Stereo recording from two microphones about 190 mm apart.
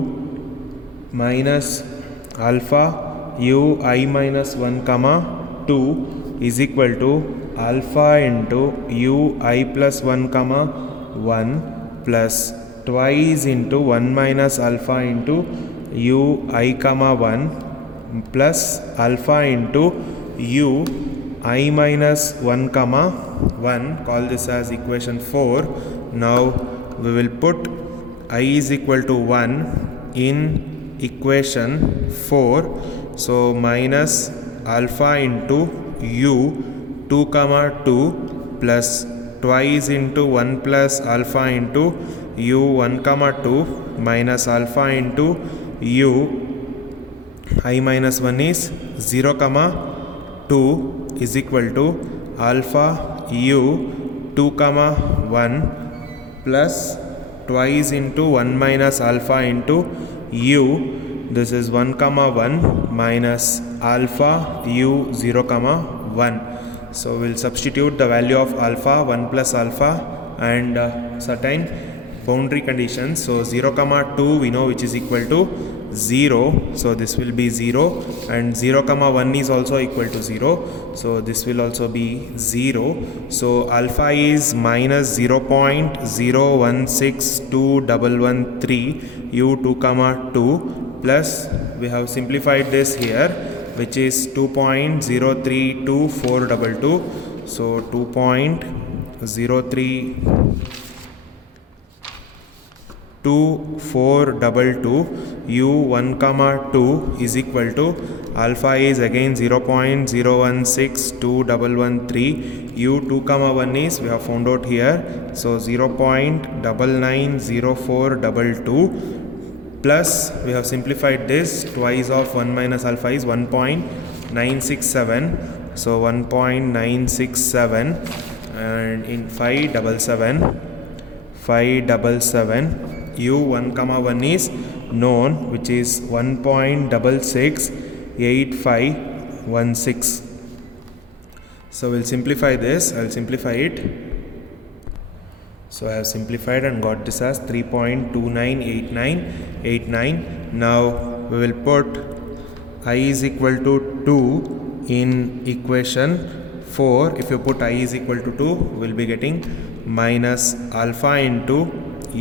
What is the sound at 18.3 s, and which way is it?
A man's voice, 60° left (ahead or behind).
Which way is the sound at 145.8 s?
55° left (ahead or behind).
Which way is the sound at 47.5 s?
70° left (ahead or behind).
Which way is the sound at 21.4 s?
55° left (ahead or behind).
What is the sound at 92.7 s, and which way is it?
A man's voice, 65° left (ahead or behind).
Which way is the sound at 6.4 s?
60° left (ahead or behind).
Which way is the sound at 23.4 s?
60° left (ahead or behind).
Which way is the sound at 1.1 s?
55° left (ahead or behind).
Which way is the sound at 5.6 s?
45° left (ahead or behind).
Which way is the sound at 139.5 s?
55° left (ahead or behind).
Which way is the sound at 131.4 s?
65° left (ahead or behind).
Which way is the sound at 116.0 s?
70° left (ahead or behind).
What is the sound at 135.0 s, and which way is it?
A man's voice, 60° left (ahead or behind).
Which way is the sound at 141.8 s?
65° left (ahead or behind).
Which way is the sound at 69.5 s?
65° left (ahead or behind).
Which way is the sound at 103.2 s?
70° left (ahead or behind).